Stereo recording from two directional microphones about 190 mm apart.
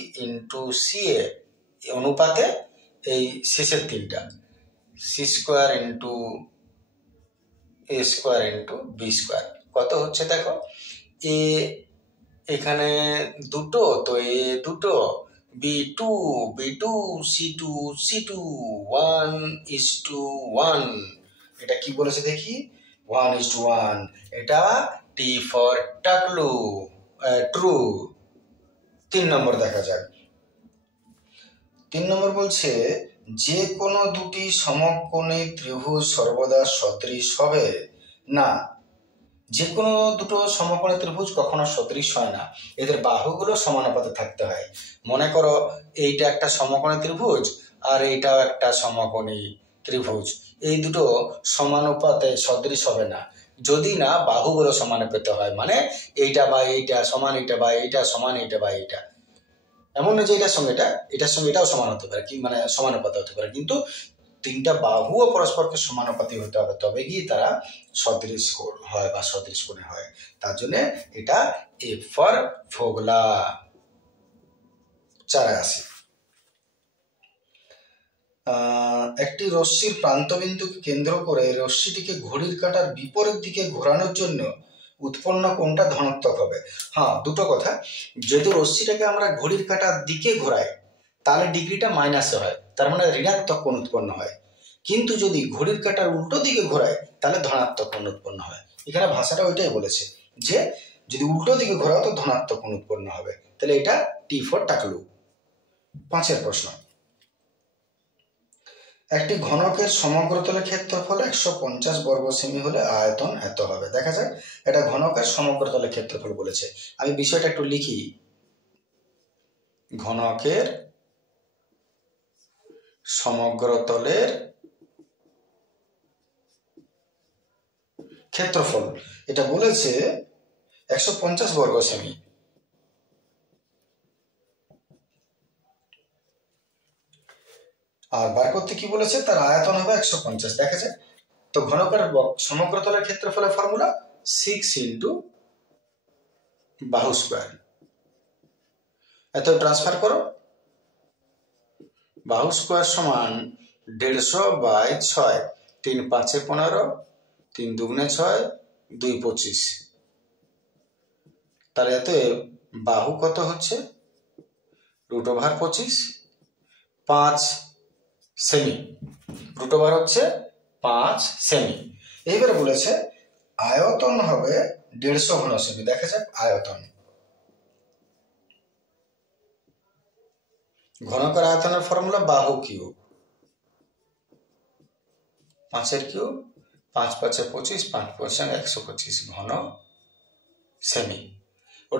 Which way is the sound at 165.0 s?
15° right (ahead or behind).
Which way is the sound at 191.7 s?
20° right (ahead or behind).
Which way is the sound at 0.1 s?
15° right (ahead or behind).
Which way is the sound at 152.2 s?
15° right (ahead or behind).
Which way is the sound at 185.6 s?
20° right (ahead or behind).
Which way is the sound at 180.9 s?
20° right (ahead or behind).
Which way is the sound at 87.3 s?
25° right (ahead or behind).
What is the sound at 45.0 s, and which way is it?
Speech, 15° right (ahead or behind).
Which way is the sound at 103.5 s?
20° right (ahead or behind).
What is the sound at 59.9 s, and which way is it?
A man's voice, 25° right (ahead or behind).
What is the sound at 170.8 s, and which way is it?
Speech, 5° right (ahead or behind).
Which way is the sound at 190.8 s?
15° right (ahead or behind).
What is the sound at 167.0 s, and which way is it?
Speech, 15° right (ahead or behind).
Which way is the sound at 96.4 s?
20° right (ahead or behind).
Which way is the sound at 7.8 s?
10° right (ahead or behind).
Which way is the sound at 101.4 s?
30° right (ahead or behind).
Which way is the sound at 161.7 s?
15° right (ahead or behind).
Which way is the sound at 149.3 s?
20° right (ahead or behind).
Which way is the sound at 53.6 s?
15° right (ahead or behind).